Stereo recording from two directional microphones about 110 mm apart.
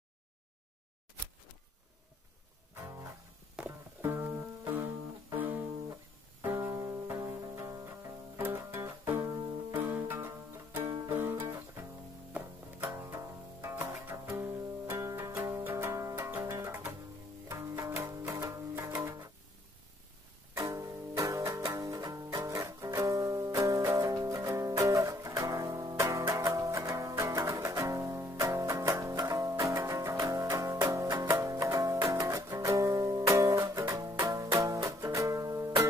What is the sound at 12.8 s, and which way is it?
Music, 25° right (ahead or behind).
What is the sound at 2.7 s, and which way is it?
Music, 30° right (ahead or behind).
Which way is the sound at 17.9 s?
25° right (ahead or behind).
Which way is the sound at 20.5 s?
30° right (ahead or behind).